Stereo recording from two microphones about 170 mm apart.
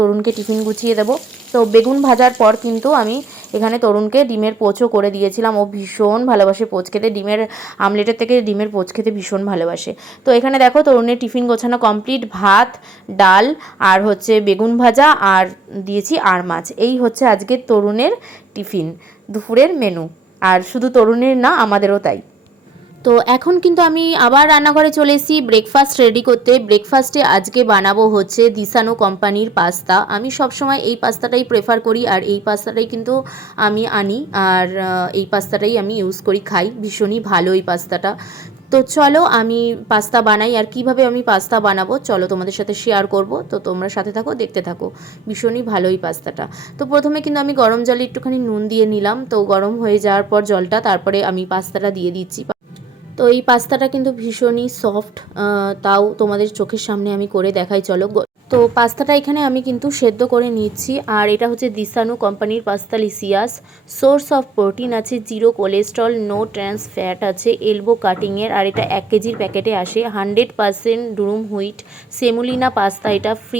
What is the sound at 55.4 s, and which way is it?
A woman's voice, 25° right (ahead or behind).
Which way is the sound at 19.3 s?
10° right (ahead or behind).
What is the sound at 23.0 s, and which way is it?
A woman's voice, 25° right (ahead or behind).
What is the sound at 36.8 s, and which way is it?
A woman's voice, 20° right (ahead or behind).